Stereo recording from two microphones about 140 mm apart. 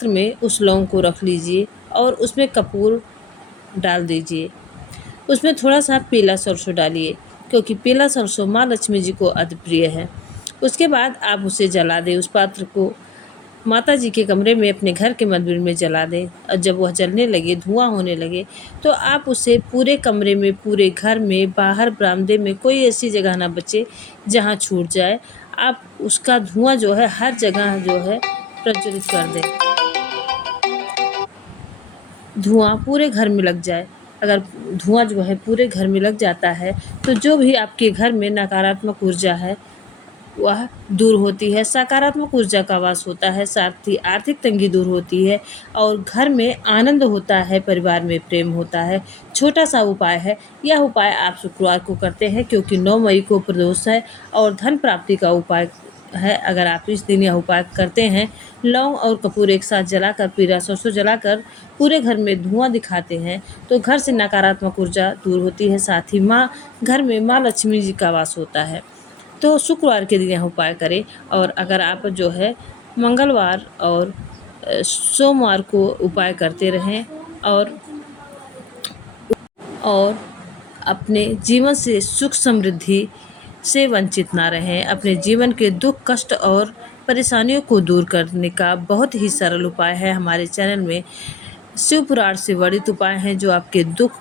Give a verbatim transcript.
पात्र में उस लौंग को रख लीजिए और उसमें कपूर डाल दीजिए। उसमें थोड़ा सा पीला सरसों डालिए, क्योंकि पीला सरसों माँ लक्ष्मी जी को अति प्रिय है। उसके बाद आप उसे जला दें। उस पात्र को माता जी के कमरे में अपने घर के मंदिर में जला दें और जब वह जलने लगे, धुआं होने लगे, तो आप उसे पूरे कमरे में, पूरे घर में, बाहर बरामदे में, कोई ऐसी जगह ना बचे जहां छूट जाए। आप उसका धुआं जो है हर जगह जो है प्रज्वलित कर दें, धुआं पूरे घर में लग जाए। अगर धुआं जो है पूरे घर में लग जाता है तो जो भी आपके घर में नकारात्मक ऊर्जा है वह दूर होती है, सकारात्मक ऊर्जा का वास होता है, साथ ही आर्थिक तंगी दूर होती है और घर में आनंद होता है, परिवार में प्रेम होता है। छोटा सा उपाय है, यह उपाय आप शुक्रवार को करते हैं क्योंकि नौ मई को प्रदोष है और धन प्राप्ति का उपाय है। अगर आप इस दिन यह उपाय करते हैं, लौंग और कपूर एक साथ जलाकर, पीला सरसों जलाकर पूरे घर में धुआं दिखाते हैं, तो घर से नकारात्मक ऊर्जा दूर होती है, साथ ही माँ घर में माँ लक्ष्मी जी का वास होता है। तो शुक्रवार के दिन यह उपाय करें। और अगर आप जो है मंगलवार और सोमवार को उपाय करते रहें और और अपने जीवन से सुख समृद्धि से वंचित ना रहें, अपने जीवन के दुख कष्ट और परेशानियों को दूर करने का बहुत ही सरल उपाय है। हमारे चैनल में शिव पुराण से वर्णित उपाय हैं जो आपके दुख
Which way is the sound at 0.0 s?
50° left (ahead or behind).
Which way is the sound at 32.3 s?
45° left (ahead or behind).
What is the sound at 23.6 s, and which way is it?
Speech, 55° left (ahead or behind).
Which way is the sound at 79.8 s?
45° left (ahead or behind).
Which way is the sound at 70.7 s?
55° left (ahead or behind).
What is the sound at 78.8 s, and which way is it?
Tick-tock, 55° left (ahead or behind).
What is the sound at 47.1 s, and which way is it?
Speech, 55° left (ahead or behind).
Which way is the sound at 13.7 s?
55° left (ahead or behind).